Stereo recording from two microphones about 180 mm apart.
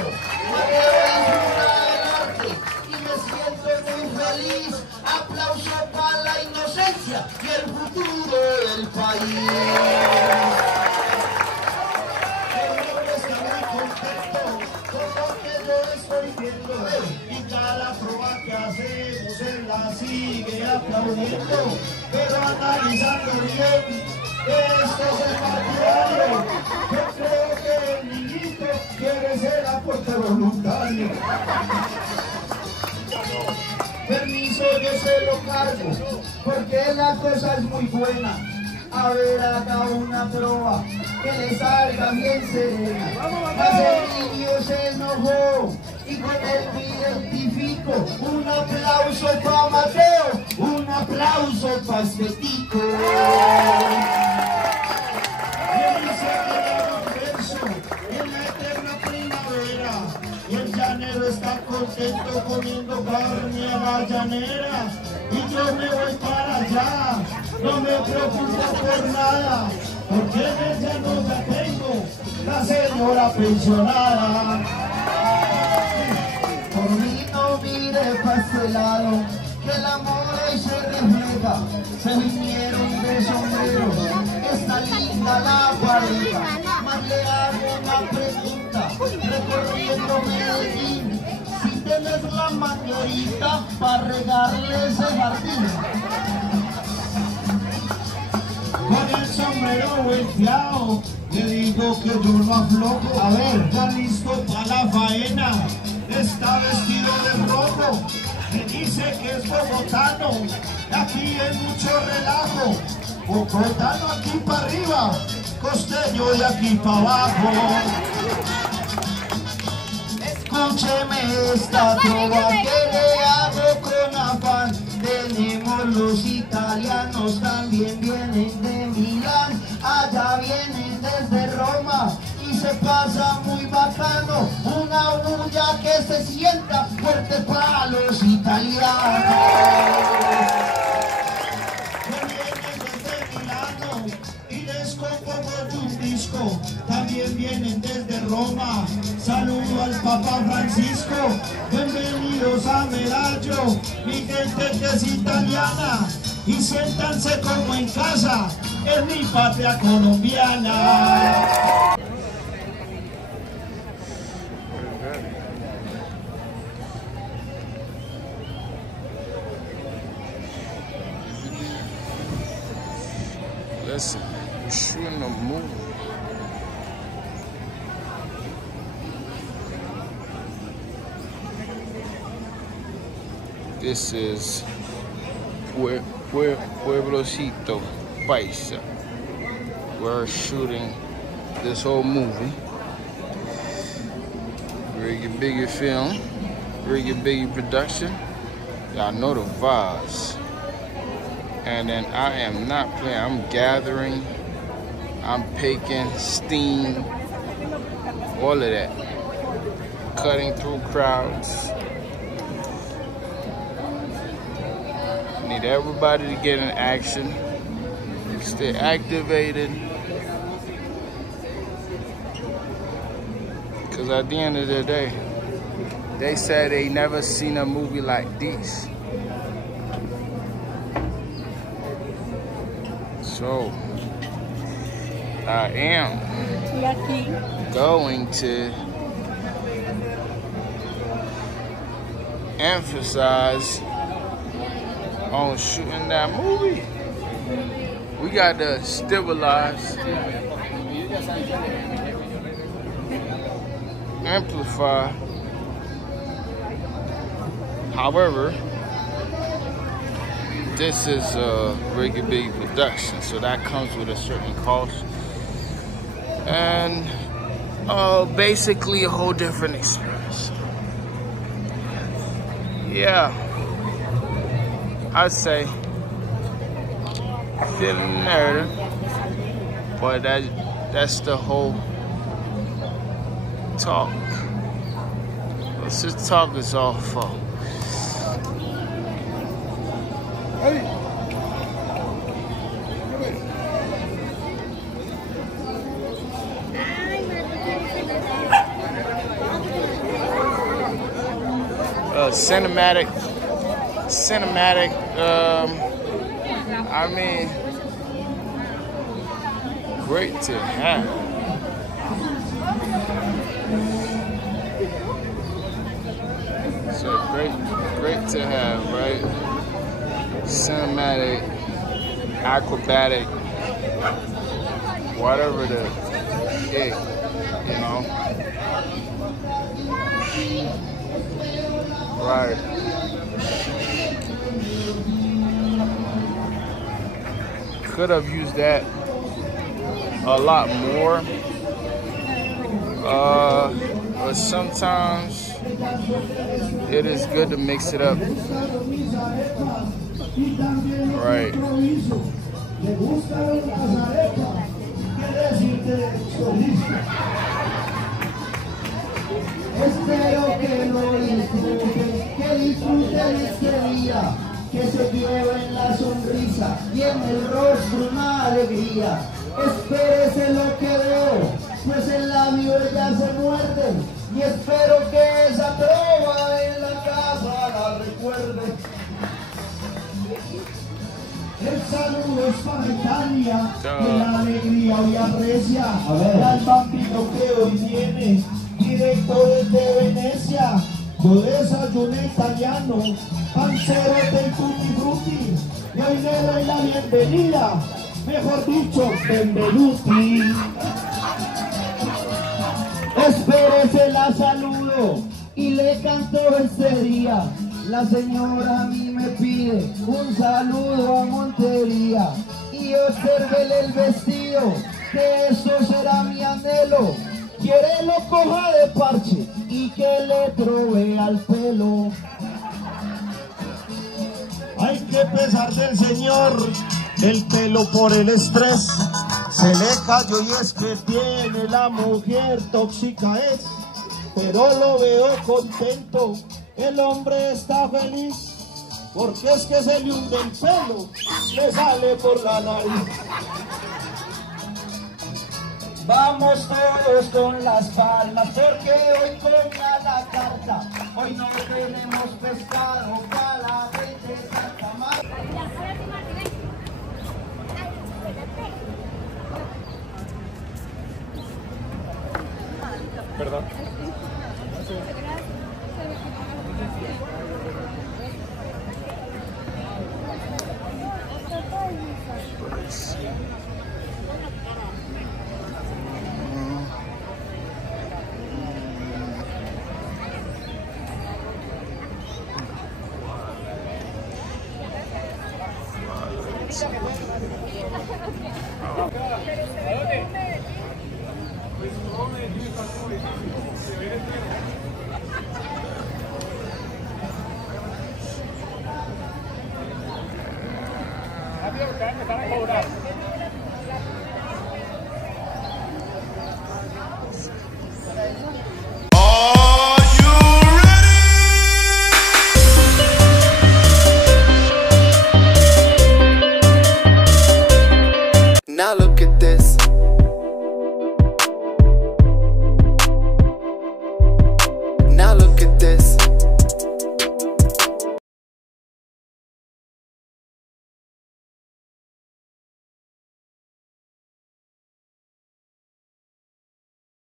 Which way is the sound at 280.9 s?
5° left (ahead or behind).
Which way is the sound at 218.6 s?
Centre (ahead or behind).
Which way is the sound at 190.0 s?
Centre (ahead or behind).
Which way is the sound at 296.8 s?
65° left (ahead or behind).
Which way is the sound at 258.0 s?
5° left (ahead or behind).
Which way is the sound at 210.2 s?
5° left (ahead or behind).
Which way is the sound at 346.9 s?
15° left (ahead or behind).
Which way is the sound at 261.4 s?
5° left (ahead or behind).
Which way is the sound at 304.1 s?
15° left (ahead or behind).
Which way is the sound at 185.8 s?
5° left (ahead or behind).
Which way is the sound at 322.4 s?
10° left (ahead or behind).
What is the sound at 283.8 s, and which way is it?
Speech, 5° left (ahead or behind).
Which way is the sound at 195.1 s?
Centre (ahead or behind).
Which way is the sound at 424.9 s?
50° left (ahead or behind).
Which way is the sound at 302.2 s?
10° left (ahead or behind).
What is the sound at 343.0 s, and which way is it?
Speech, 10° left (ahead or behind).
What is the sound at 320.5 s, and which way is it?
Speech, 15° left (ahead or behind).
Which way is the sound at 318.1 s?
5° left (ahead or behind).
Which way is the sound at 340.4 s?
10° left (ahead or behind).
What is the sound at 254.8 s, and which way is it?
Speech, 15° left (ahead or behind).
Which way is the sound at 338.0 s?
10° left (ahead or behind).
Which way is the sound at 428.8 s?
35° left (ahead or behind).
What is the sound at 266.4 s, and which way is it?
Speech, 10° left (ahead or behind).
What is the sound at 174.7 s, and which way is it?
Speech, 5° left (ahead or behind).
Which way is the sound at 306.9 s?
15° left (ahead or behind).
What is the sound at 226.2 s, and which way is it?
Speech, 15° left (ahead or behind).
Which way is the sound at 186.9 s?
5° left (ahead or behind).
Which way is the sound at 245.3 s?
10° left (ahead or behind).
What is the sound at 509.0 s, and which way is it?
Music, centre (ahead or behind).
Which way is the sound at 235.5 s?
10° left (ahead or behind).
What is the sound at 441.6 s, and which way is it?
Music, 30° right (ahead or behind).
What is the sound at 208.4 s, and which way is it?
Speech, centre (ahead or behind).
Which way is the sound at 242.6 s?
5° left (ahead or behind).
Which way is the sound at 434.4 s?
30° right (ahead or behind).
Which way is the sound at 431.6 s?
25° right (ahead or behind).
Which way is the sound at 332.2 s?
15° left (ahead or behind).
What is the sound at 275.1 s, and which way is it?
Speech, 10° left (ahead or behind).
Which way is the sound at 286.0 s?
5° left (ahead or behind).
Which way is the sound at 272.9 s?
10° left (ahead or behind).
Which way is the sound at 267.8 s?
10° left (ahead or behind).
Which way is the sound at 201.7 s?
Centre (ahead or behind).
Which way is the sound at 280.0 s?
5° left (ahead or behind).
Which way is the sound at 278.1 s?
10° left (ahead or behind).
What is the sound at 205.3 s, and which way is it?
Speech, centre (ahead or behind).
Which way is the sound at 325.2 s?
10° left (ahead or behind).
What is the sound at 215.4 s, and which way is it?
Speech, 5° left (ahead or behind).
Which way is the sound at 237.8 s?
5° right (ahead or behind).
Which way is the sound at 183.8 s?
Centre (ahead or behind).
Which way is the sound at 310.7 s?
5° left (ahead or behind).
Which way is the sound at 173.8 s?
Centre (ahead or behind).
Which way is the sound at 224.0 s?
5° left (ahead or behind).